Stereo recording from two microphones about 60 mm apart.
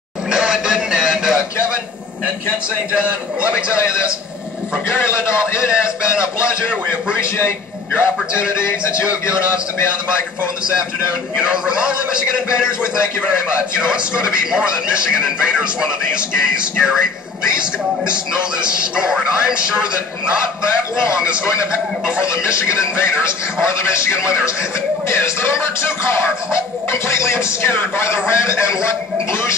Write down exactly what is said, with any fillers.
No, it didn't. And uh, Kevin and Kent Saint John, let me tell you this. From Gary Lindahl, it has been a pleasure. We appreciate your opportunities that you have given us to be on the microphone this afternoon. You know, from all the Michigan Invaders, we thank you very much. You know, it's going to be more than Michigan Invaders one of these days, Gary. These guys know this score, and I'm sure that not that long is going to pass before the Michigan Invaders are the Michigan winners. This is the number two car, completely obscured by the red and white and blue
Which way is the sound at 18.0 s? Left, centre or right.
Centre.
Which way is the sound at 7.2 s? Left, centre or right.
Left.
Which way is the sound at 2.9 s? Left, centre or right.
Right.